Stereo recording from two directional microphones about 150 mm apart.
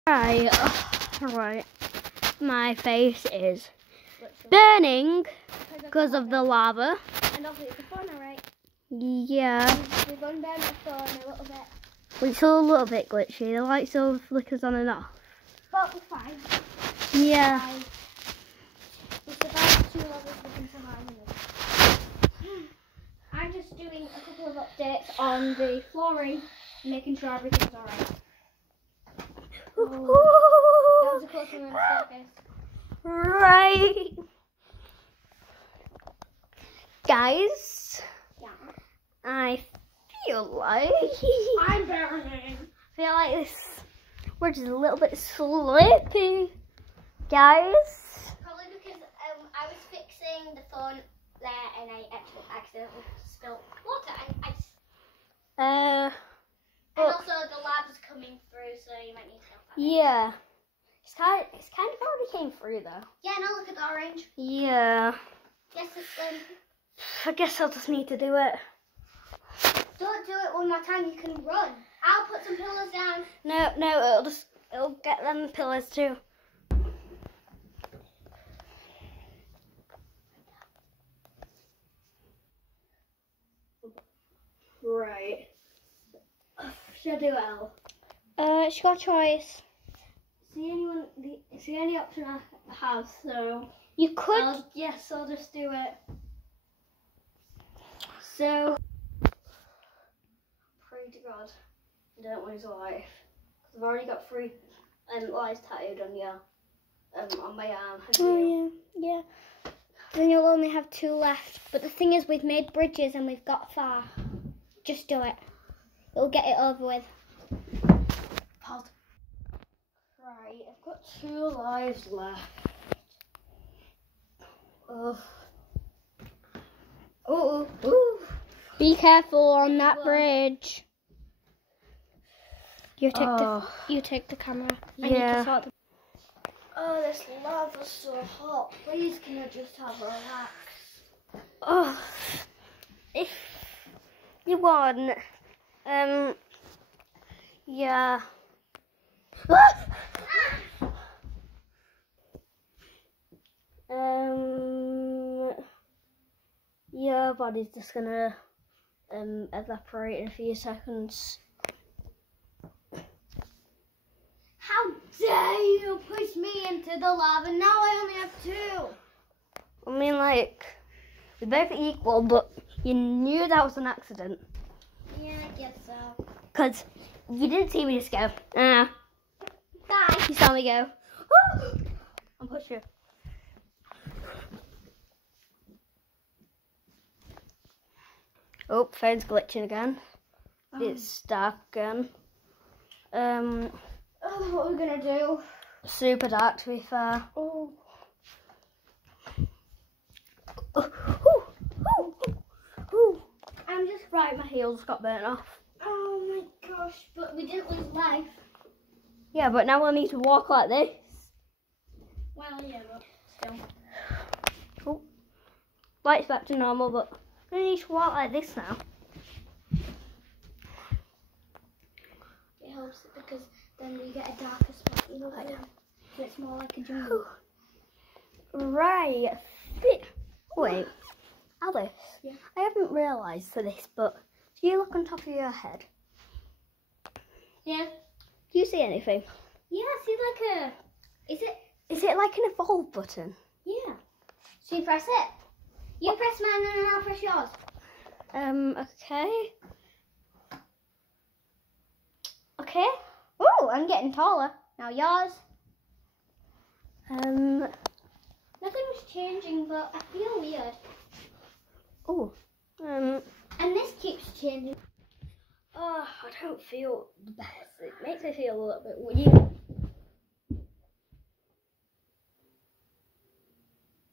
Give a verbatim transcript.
Right, right. My face is burning because of the lava. And obviously it's a fauna, right? Yeah. We've gone down the phone a little bit. It's all a little bit glitchy. The light still flickers on and off. But we're fine. Yeah. We survived two levels, we can survive another. I'm just doing a couple of updates on the flooring, making sure everything's alright. Oh, that was a close one on the surface. Right. Guys. Yeah. I feel like I'm burning. I feel like this we're just a little bit slippy. Guys. Probably because um, I was fixing the phone there and I actually accidentally spilled water and ice. Uh And also the lava's coming through, so you might need to help that. Yeah. It's kind of, it's kind of already came through though. Yeah, no, look at the orange. Yeah. Yes, it's um I guess I'll just need to do it. Don't do it one more time, you can run. I'll put some pillows down. No, no, it'll just it'll get them pillows too. Right. Should I do L? Uh, she got a choice. See anyone? The, see any option I have? So you could. I'll, yes, I'll just do it. So pray to God, I don't lose a life because I've already got three um, lies tattooed on your um on my arm. Have oh you? yeah, yeah. Then you'll only have two left. But the thing is, we've made bridges and we've got far. Just do it. We'll get it over with. Pause. Right, I've got two lives left. Oh. Oh, oh. Be careful on that what? bridge. You take oh. the you take the camera. I yeah. need to sort the Oh, this lava's so hot. Please can I just have a relax? Oh, if you want. Um, yeah. um, your body's just gonna um evaporate in a few seconds. How dare you push me into the lava? Now I only have two. I mean, like, we're both equal, but you knew that was an accident. Yeah, I guess so. Because you didn't see me just go, ah. Bye. You saw me go, oh. I'll push you. Oh, phone's glitching again. Oh. It's stuck again. Um, oh, what are we going to do? Super dark, to be fair. Oh. Oh. Oh. Oh. Oh. I'm just right, my heels got burnt off. Oh my gosh, but we didn't lose life. Yeah, but now we'll need to walk like this. Well, yeah, but still. Oh. Light's back to normal, but we need to walk like this now. It helps because then we get a darker spot, you know, like so it's more like a jungle. Right. Wait. Alice, yeah. I haven't realised for this, but do you look on top of your head? Yeah. Do you see anything? Yeah, I see like a... Is it... Is it like an evolve button? Yeah. So you press it. You what? Press mine and then I'll press yours. Um, okay. Okay. Oh, I'm getting taller. Now yours. Um... Nothing's changing, but I feel weird. Oh, um, and this keeps changing. Oh, I don't feel the best. It makes me feel a little bit weird.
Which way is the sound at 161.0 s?
5° left (ahead or behind).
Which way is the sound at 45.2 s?
5° right (ahead or behind).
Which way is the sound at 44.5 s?
30° right (ahead or behind).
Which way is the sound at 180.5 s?
45° right (ahead or behind).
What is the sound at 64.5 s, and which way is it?
Speech, 30° right (ahead or behind).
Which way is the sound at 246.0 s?
40° left (ahead or behind).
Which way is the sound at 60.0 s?
25° left (ahead or behind).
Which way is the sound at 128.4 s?
30° left (ahead or behind).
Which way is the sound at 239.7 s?
45° left (ahead or behind).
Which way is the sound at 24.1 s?
5° left (ahead or behind).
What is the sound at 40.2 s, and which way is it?
A child's voice, 20° right (ahead or behind).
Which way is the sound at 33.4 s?
Centre (ahead or behind).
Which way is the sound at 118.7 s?
20° left (ahead or behind).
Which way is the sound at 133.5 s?
25° left (ahead or behind).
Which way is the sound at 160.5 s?
20° right (ahead or behind).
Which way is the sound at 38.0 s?
25° right (ahead or behind).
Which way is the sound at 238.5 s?
65° left (ahead or behind).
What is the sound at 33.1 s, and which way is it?
Speech, 15° left (ahead or behind).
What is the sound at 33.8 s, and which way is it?
Speech, 10° left (ahead or behind).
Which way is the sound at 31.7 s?
25° right (ahead or behind).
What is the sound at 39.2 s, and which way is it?
Speech, 10° right (ahead or behind).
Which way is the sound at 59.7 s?
40° left (ahead or behind).